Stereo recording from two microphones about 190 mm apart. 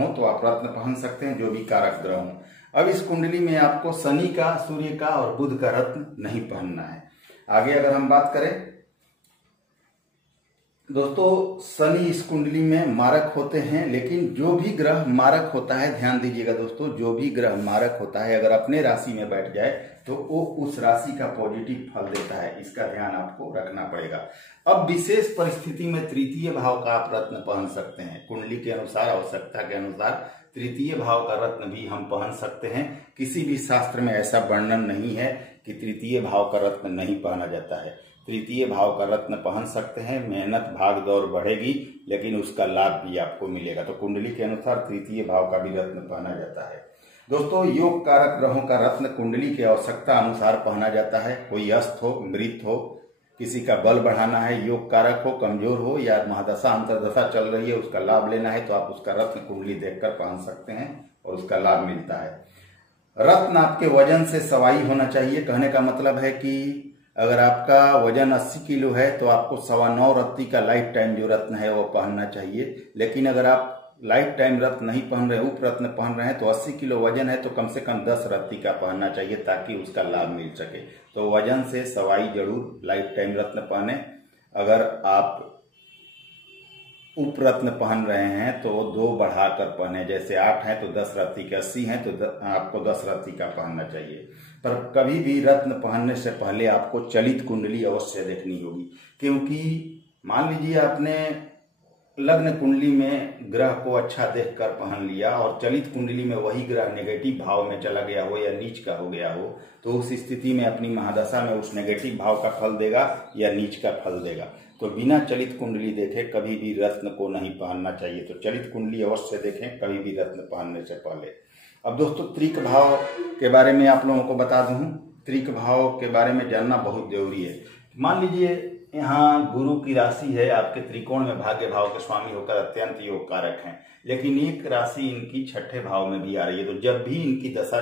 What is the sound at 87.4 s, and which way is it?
A man's voice, 60° right (ahead or behind).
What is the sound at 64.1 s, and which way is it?
A man's voice, 65° right (ahead or behind).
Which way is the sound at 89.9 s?
60° right (ahead or behind).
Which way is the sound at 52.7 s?
55° right (ahead or behind).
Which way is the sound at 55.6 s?
55° right (ahead or behind).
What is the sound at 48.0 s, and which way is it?
A man's voice, 55° right (ahead or behind).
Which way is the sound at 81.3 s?
60° right (ahead or behind).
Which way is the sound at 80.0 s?
65° right (ahead or behind).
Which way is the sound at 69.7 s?
55° right (ahead or behind).